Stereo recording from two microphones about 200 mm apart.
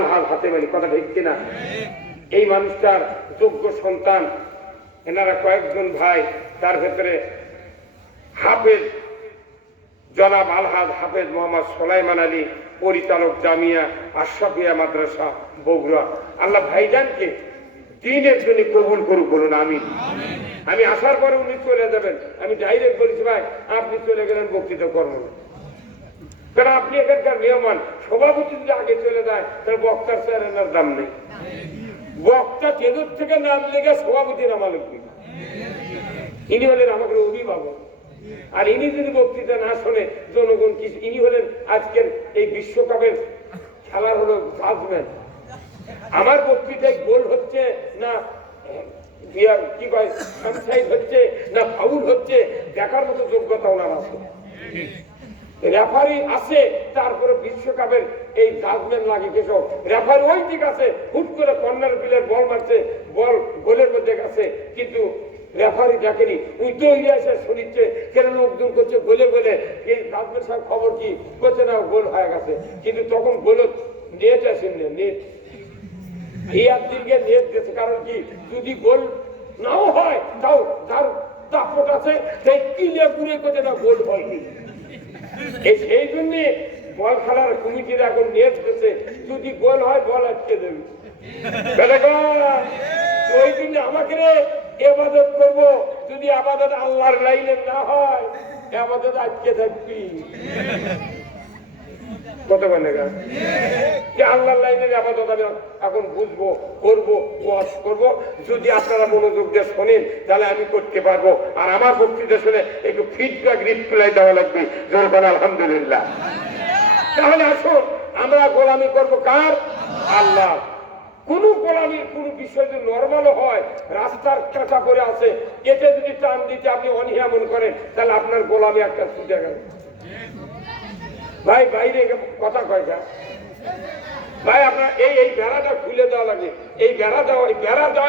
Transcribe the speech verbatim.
হাল হাতে মেলে, কথা ঠিক কিনা? এই মানুষটার যোগ্য সন্তান, এনারা কয়েকজন ভাই, তার ভেতরে হাফেজ জনাব আলহাজ হাফেজ মোহাম্মদ সোলাইমান আলী, পরিচালক জামিয়া আশরাফিয়া মাদ্রাসা বগুড়া। আল্লাহ ভাইজানকে দিনের জন্য কবুল করুক, বলুন আমিন। আমি আসার পরে উনি চলে যাবেন, আমি ডাইরেক্ট বলছি ভাই আপনি চলে গেলেন বক্তৃতা করবো না, কারণ আপনি এখানকার মেহমান। সভাপতি যদি আগে চলে যায় তাহলে বক্তার চেয়ারের দাম নেই। বক্তা কেদুর থেকে নাম লেগে সভাপতি নামা লিখবে, ইনি হলেন আমাদের অভিভাবক। আর ইনি যদি বক্তৃতা না শোনে জনগণ কি? ইনি হলেন আজকের এই বিশ্বকাপের খেলার হলো জাজমেন্ট। আমার বক্তৃতায় গোল হচ্ছে না কি কয় সানসাইড হচ্ছে না ফাউল হচ্ছে দেখার মতো যোগ্যতা ওনার আছে, রেফারি আছে। তারপরে বিশ্বকাপের এই জাজমেন্ট লাগে কেসব রেফারি ওই দিক আছে, হুট করে কর্নার বিলের বল মারছে, বল গোলের মধ্যে গেছে, কিন্তু রেফারি দেখেনি, উই তৈরি এসে শুনিচ্ছে কেন লোকজন করছে গোলে গোলে। এই জাজমেন্ট সাহেব খবর কি করছে না গোল হয়ে গেছে, কিন্তু তখন গোল নেট আসেন না, নেট এই একদিনকে নেট গেছে। কারণ কি যদি গোল নাও হয় তাও যার দাপট আছে সেই কিনে পুড়ে করছে না গোল হয়নি। সেই জন্য বল খেলার কমিটির এখন নেট গেছে, যদি গোল হয় বল আটকে দেবে। ওই জন্য আমাকে ইবাদত করবো, যদি আবাদত আল্লাহর লাইনে না হয় আবাদত আটকে থাকবি। কত বলে আল্লাহর লাইনের আবাদত আমি এখন বুঝবো, করবো, ওয়াজ করবো। যদি আপনারা মনোযোগ দিয়ে শোনেন তাহলে আমি করতে পারবো। আর আমার বক্তৃতা শুনে একটু ফিডব্যাক রিপ্লাই দেওয়া লাগবে, জোরকান আলহামদুলিল্লাহ। তাহলে আসুন আমরা গোলামি করবো কার? আল্লাহ। কোন গোলামির কোন বিষয় যদি নর্মাল হয়, রাস্তার কাঁচা করে আছে, এটা যদি টান দিতে আপনি অনীহা মনে করেন তাহলে আপনার গোলামি একটা ছুটে গেল। ভাই বাইরে কথা কয় ভাই, আপনার এই এই বেড়াটা খুলে দেওয়া লাগে, এই বেড়া দেওয়া এই বেড়া দেওয়া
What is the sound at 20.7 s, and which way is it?
A man's voice, 55° left (ahead or behind).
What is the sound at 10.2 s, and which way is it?
A man's voice, 60° left (ahead or behind).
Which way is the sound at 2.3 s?
45° left (ahead or behind).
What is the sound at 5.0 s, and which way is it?
A man's voice, 55° left (ahead or behind).